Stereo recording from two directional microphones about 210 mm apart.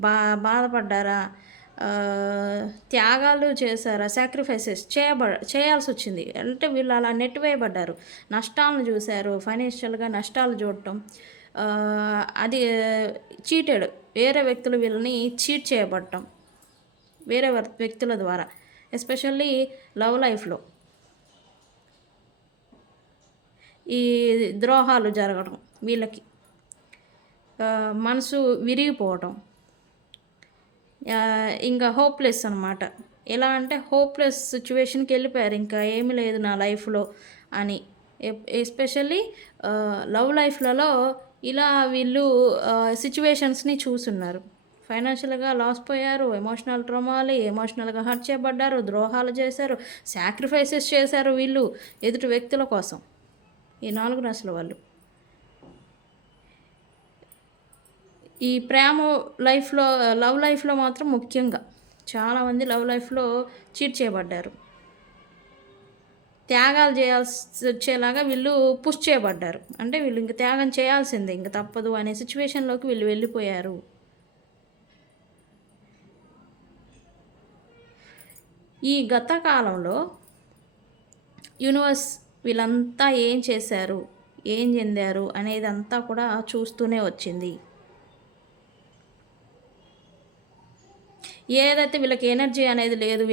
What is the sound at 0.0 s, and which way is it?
Speech, 50° right (ahead or behind).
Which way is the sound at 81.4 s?
50° right (ahead or behind).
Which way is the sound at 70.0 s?
50° right (ahead or behind).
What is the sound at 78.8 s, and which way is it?
A woman's voice, 50° right (ahead or behind).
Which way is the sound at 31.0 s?
50° right (ahead or behind).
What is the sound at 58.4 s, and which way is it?
Speech, 50° right (ahead or behind).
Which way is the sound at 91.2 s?
50° right (ahead or behind).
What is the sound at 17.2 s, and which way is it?
Speech, 50° right (ahead or behind).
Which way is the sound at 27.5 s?
50° right (ahead or behind).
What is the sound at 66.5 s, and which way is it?
Speech, 50° right (ahead or behind).